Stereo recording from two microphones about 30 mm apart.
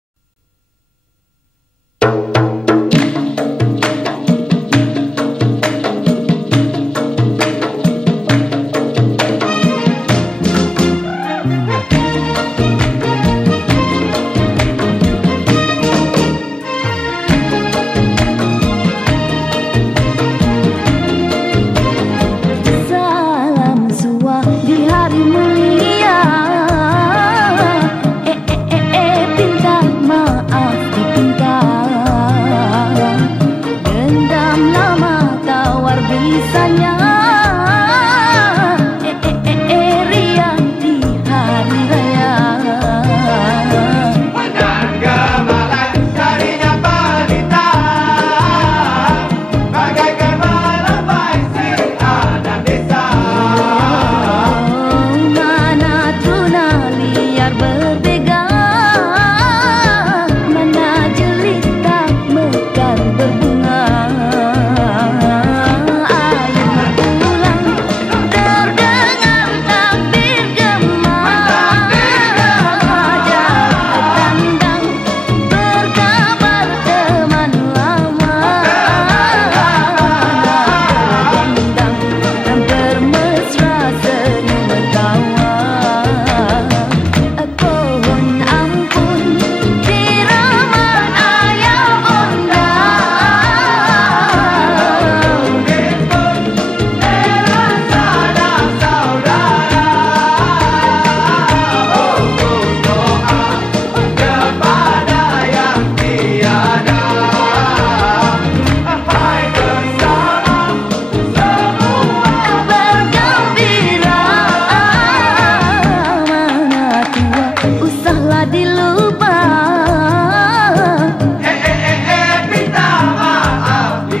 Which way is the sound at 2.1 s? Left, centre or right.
Left.